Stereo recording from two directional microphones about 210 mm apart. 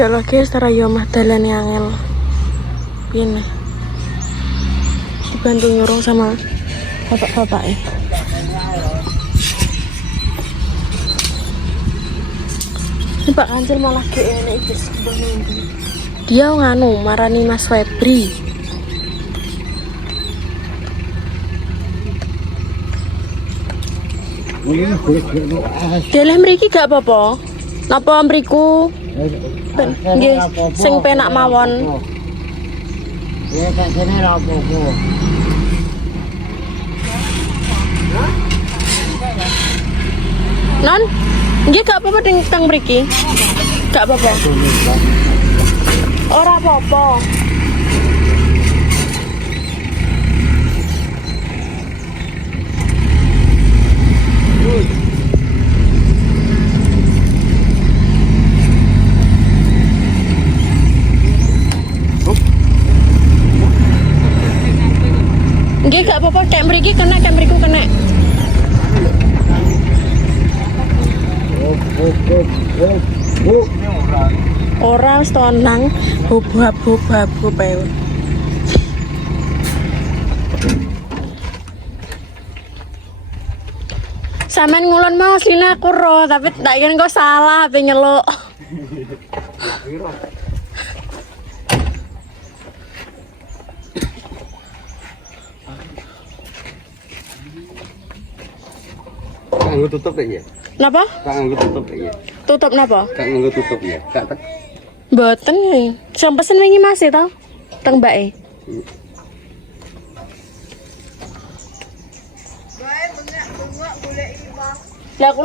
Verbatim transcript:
lagi setara yo mah dalan yang angel piye dibantu nyuruh sama bapak-bapak eh. Ini Pak Kancil malah kayak enak bis dia nganu marani Mas Febri. Deleh mriki gak apa-apa. Napa mriku? Nggih, sing penak mawon. Ya tak kene ra apa-apa. Non, nggih gak apa-apa ding teng mriki. Gak apa-apa. Ora apa-apa. Nggih gak apa-apa, kek mriki kena, kek mriku kena. Ora wis tonang, bobab-bobab bae. Sampeyan ngulon Mas Lina aku ro, tapi tak kira kok salah ape nyeluk. Kanggo tutup ya? Napa? Kanggo tutup ya. Tutup napa? Kanggo tutup ya. Kak. Mboten ya. Sing pesen wingi Mas e to? Teng mbake. Bae bengak bengok goleki Bang.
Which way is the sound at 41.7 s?
25° left (ahead or behind).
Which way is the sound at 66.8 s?
25° left (ahead or behind).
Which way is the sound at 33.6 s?
45° left (ahead or behind).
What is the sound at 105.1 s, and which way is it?
A woman's voice, 25° left (ahead or behind).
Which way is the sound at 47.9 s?
45° left (ahead or behind).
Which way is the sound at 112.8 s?
40° left (ahead or behind).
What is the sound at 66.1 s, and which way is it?
Vehicle, 35° left (ahead or behind).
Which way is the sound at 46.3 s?
40° left (ahead or behind).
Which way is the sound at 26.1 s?
25° left (ahead or behind).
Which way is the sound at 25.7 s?
50° left (ahead or behind).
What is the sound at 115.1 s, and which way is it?
Speech, 30° left (ahead or behind).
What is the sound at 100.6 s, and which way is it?
A man's voice, 30° left (ahead or behind).